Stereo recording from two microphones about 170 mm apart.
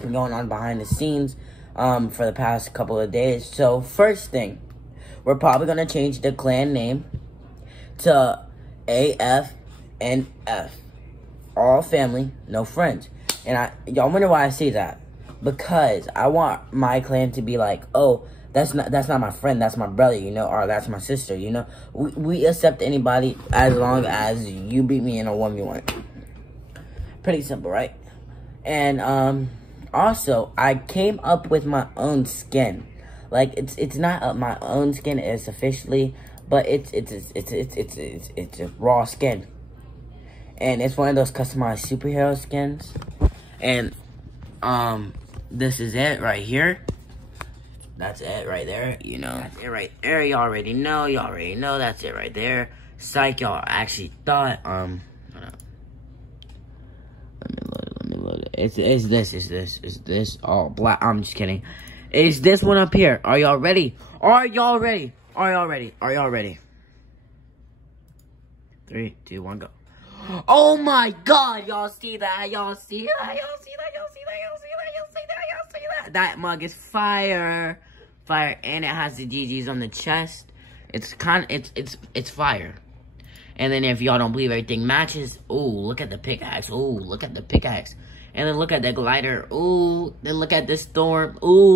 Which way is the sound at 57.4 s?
20° right (ahead or behind).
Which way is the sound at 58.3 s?
35° right (ahead or behind).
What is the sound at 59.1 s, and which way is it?
Speech, 15° right (ahead or behind).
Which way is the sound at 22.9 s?
5° left (ahead or behind).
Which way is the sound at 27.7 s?
5° left (ahead or behind).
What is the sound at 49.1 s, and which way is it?
Speech, centre (ahead or behind).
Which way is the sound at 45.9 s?
5° left (ahead or behind).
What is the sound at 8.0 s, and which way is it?
Speech, 5° left (ahead or behind).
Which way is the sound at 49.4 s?
15° right (ahead or behind).